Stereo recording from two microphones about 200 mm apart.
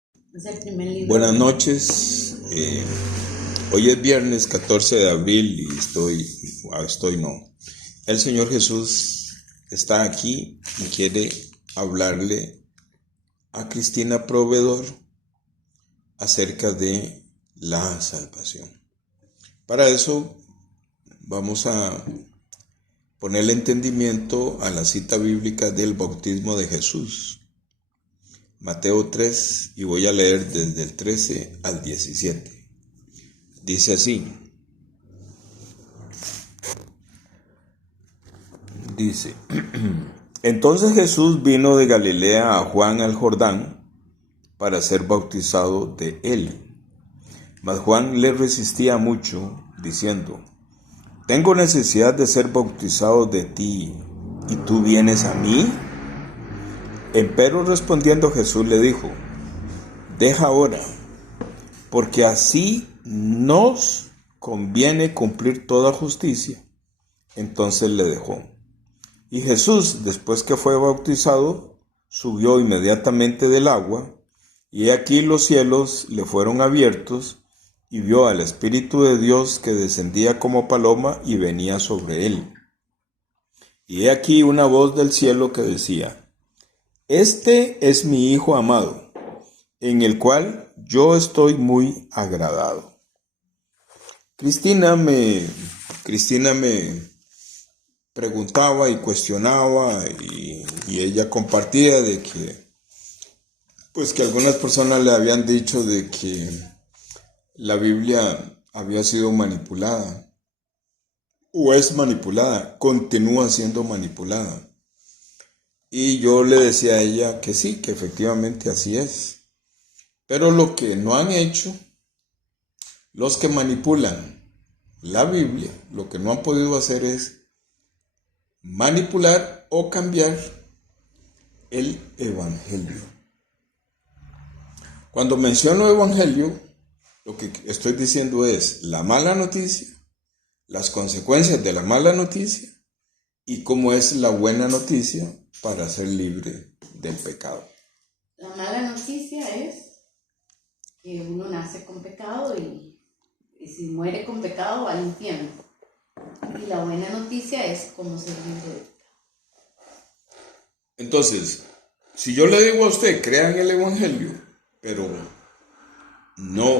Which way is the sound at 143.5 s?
25° right (ahead or behind).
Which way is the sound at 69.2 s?
25° right (ahead or behind).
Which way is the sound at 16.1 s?
20° right (ahead or behind).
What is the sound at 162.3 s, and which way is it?
A man's voice, 50° right (ahead or behind).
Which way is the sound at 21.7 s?
30° right (ahead or behind).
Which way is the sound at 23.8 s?
20° right (ahead or behind).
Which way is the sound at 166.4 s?
35° right (ahead or behind).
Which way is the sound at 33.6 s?
25° right (ahead or behind).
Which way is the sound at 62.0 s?
25° right (ahead or behind).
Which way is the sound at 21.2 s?
20° right (ahead or behind).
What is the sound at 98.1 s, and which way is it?
Speech, 25° right (ahead or behind).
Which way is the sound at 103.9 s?
30° right (ahead or behind).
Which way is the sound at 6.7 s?
25° right (ahead or behind).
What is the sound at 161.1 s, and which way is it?
A man's voice, 35° right (ahead or behind).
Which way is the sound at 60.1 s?
30° right (ahead or behind).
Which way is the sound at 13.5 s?
20° right (ahead or behind).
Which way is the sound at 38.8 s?
15° right (ahead or behind).